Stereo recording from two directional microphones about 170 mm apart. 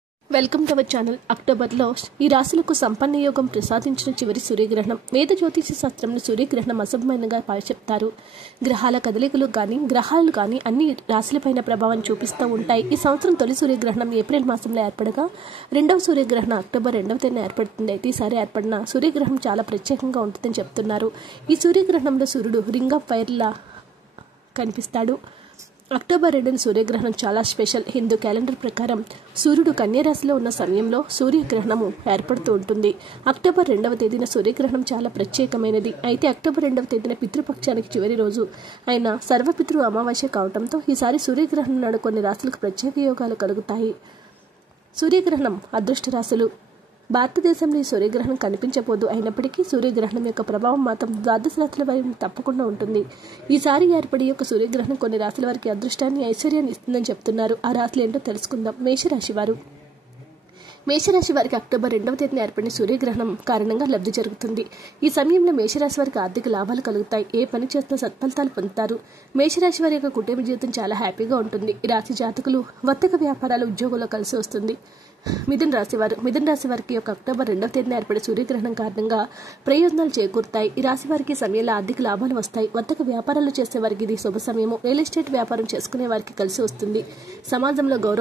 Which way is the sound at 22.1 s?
25° right (ahead or behind).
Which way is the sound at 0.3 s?
35° right (ahead or behind).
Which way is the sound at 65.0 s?
20° right (ahead or behind).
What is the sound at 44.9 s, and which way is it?
A woman's voice, 25° right (ahead or behind).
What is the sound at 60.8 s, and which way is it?
A woman's voice, 25° right (ahead or behind).